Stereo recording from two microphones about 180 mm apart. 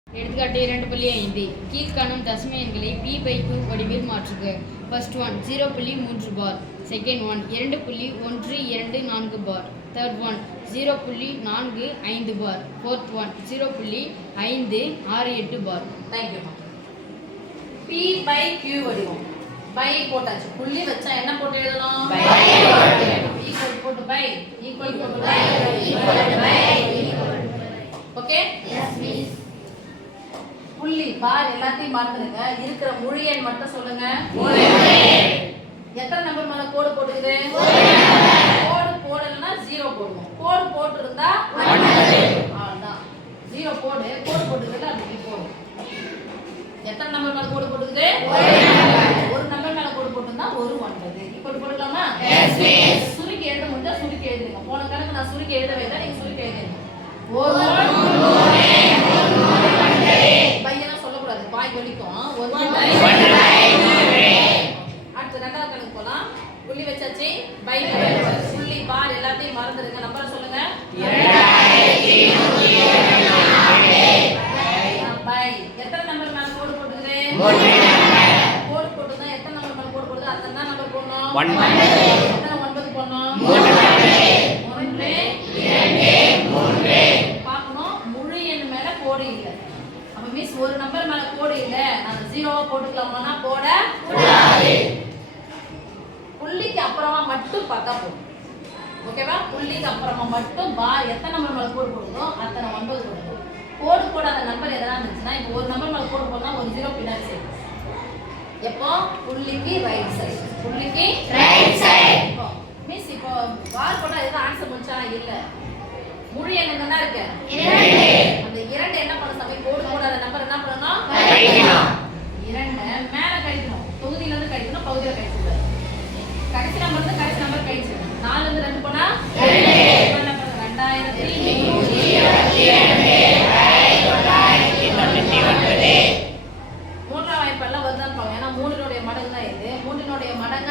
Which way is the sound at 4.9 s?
55° left (ahead or behind).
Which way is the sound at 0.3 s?
50° left (ahead or behind).